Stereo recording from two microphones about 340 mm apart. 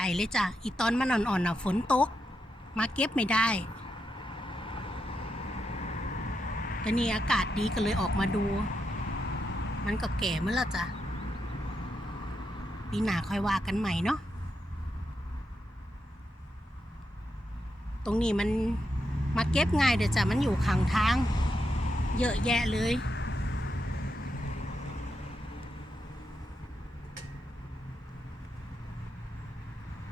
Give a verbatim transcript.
ไอเลยจ้ะอีตอนมันอ่อนๆน่ะฝนตกมาเก็บไม่ได้แต่นี่อากาศดีก็เลยออกมาดูมันก็แก่เมื่อละจ้ะปีหน้าค่อยว่ากันใหม่เนาะตรงนี้มันมาเก็บง่ายเดี๋ยวจ้ะมันอยู่ข้างทางเยอะแยะเลย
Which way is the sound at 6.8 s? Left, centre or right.
Centre.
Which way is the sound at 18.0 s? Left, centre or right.
Centre.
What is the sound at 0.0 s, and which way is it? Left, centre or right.
Speech, centre.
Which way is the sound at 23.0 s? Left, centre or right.
Left.